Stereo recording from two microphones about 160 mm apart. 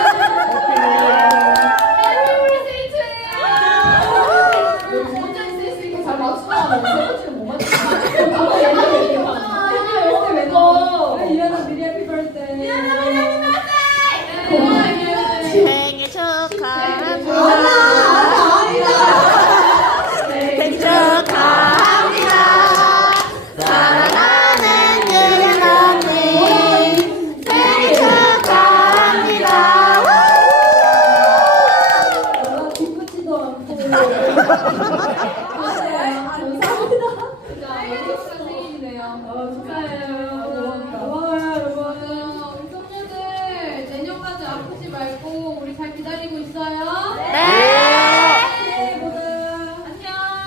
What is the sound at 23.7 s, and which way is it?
Child singing, 20° left (ahead or behind).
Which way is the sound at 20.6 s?
15° left (ahead or behind).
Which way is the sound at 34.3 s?
20° left (ahead or behind).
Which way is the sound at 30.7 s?
20° left (ahead or behind).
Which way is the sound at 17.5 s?
20° left (ahead or behind).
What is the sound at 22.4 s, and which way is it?
Carnatic music, 20° left (ahead or behind).